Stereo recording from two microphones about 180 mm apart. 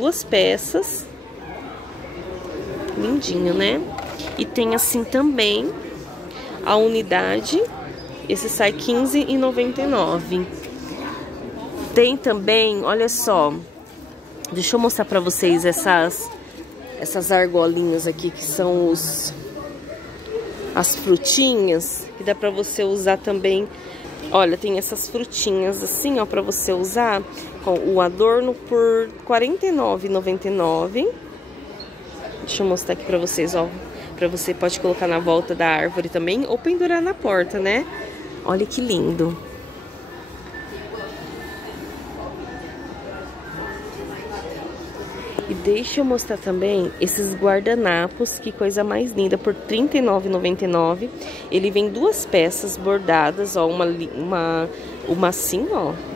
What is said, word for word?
Duas peças. Lindinho, né? E tem assim também a unidade. Esse sai quinze reais e noventa e nove centavos. Tem também, olha só. Deixa eu mostrar pra vocês essas, essas argolinhas aqui, que são os, as frutinhas, que dá pra você usar também. Olha, tem essas frutinhas assim, ó, pra você usar com o adorno por quarenta e nove reais e noventa e nove centavos. Deixa eu mostrar aqui pra vocês, ó. Pra você pode colocar na volta da árvore também, ou pendurar na porta, né? Olha que lindo. E deixa eu mostrar também esses guardanapos, que coisa mais linda, por trinta e nove reais e noventa e nove centavos. Ele vem duas peças bordadas, ó, uma, uma, uma assim, ó,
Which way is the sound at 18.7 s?
20° left (ahead or behind).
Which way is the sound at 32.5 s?
10° left (ahead or behind).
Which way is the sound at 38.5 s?
15° left (ahead or behind).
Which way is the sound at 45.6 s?
10° left (ahead or behind).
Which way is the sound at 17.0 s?
20° left (ahead or behind).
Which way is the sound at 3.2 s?
Centre (ahead or behind).